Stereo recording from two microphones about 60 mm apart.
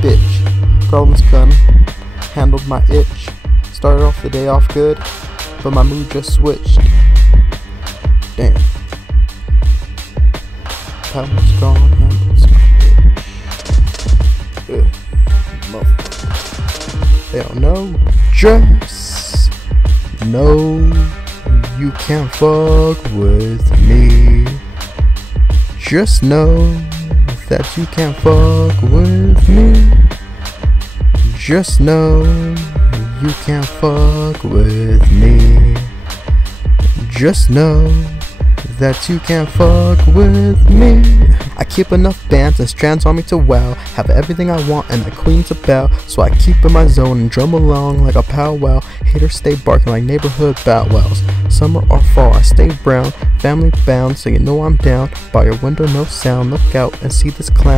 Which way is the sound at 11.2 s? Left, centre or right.
Right.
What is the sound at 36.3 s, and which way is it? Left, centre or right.
Music, right.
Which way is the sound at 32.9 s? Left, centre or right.
Right.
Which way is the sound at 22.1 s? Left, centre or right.
Centre.